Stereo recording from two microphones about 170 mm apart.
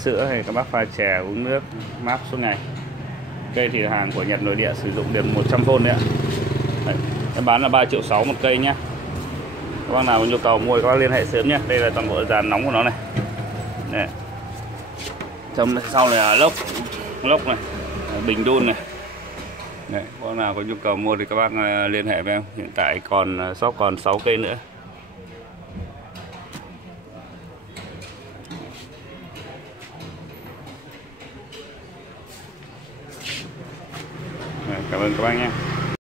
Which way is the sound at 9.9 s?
30° right (ahead or behind).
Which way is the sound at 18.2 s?
40° right (ahead or behind).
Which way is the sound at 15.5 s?
25° right (ahead or behind).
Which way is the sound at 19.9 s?
45° right (ahead or behind).